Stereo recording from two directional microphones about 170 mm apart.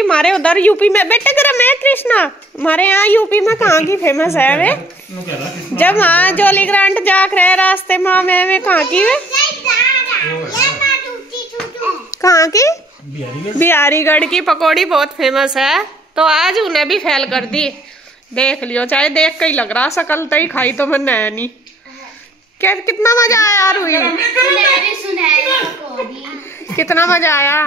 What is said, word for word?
हमारे उधर यूपी में बेटे गरम है कृष्णा, हमारे यहाँ यूपी में कहाँ की फेमस है वे, जब वहाँ जोली ग्रांट जाक रहे रास्ते में में, में कहाँ की वे, कहाँ की बिहारीगढ़ की पकौड़ी बहुत फेमस है, तो आज उन्हें भी फेल कर दी। देख लियो, चाहे देख के ही लग रहा शकल तो ही खाई तो मन है नहीं। क्या कितना मजा आया यार हुई, कितना मजा आया।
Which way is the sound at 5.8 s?
10° left (ahead or behind).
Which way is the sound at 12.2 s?
20° left (ahead or behind).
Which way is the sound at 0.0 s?
5° left (ahead or behind).